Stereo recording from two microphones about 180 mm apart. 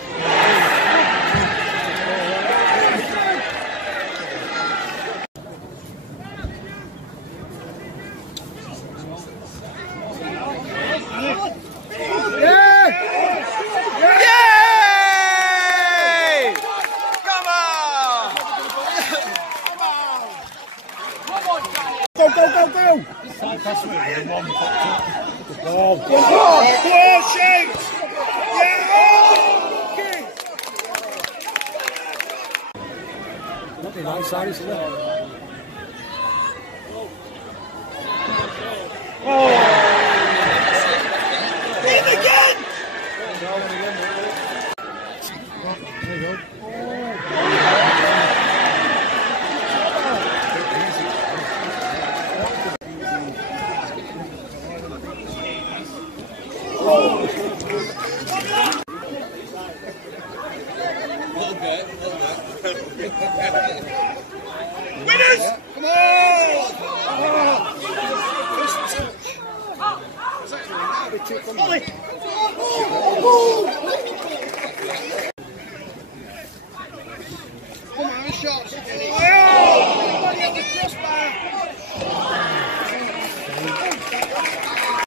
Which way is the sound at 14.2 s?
5° right (ahead or behind).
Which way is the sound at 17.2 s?
10° right (ahead or behind).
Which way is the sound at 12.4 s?
80° left.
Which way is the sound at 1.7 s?
Centre (ahead or behind).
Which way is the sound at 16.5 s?
65° left (ahead or behind).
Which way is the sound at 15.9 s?
Centre (ahead or behind).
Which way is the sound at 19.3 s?
40° left (ahead or behind).